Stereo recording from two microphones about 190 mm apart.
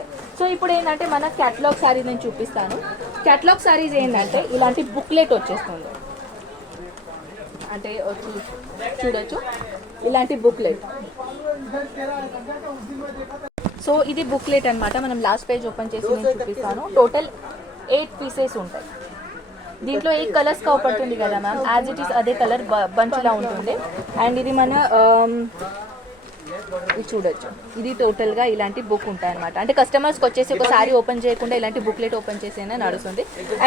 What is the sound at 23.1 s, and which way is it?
A woman's voice, 25° right (ahead or behind).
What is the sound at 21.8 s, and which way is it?
A woman's voice, centre (ahead or behind).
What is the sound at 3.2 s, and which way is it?
A woman's voice, 45° right (ahead or behind).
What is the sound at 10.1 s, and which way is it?
Speech, 15° right (ahead or behind).